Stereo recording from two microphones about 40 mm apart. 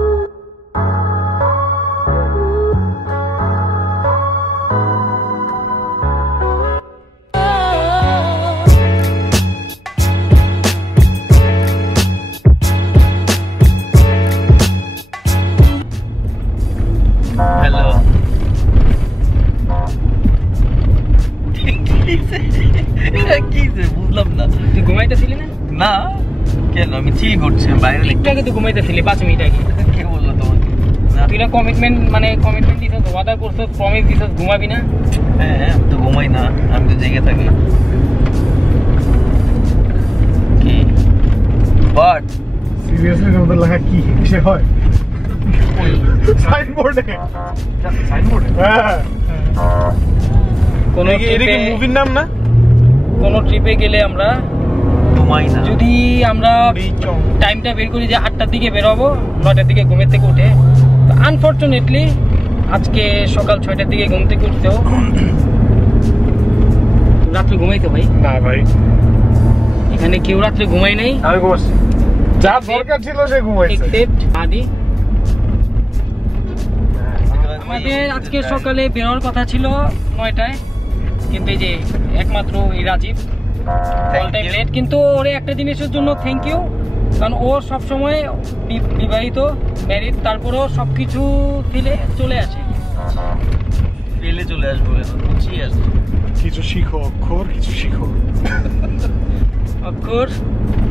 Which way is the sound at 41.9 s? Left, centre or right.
Centre.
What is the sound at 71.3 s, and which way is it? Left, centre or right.
Speech, centre.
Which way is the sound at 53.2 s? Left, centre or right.
Centre.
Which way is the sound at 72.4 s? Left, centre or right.
Centre.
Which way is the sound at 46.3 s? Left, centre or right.
Centre.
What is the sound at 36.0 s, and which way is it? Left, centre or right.
Vehicle, centre.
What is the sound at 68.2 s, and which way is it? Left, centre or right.
Speech, centre.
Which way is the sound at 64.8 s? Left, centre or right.
Right.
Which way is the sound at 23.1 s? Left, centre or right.
Centre.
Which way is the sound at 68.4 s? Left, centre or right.
Centre.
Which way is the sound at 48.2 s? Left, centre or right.
Centre.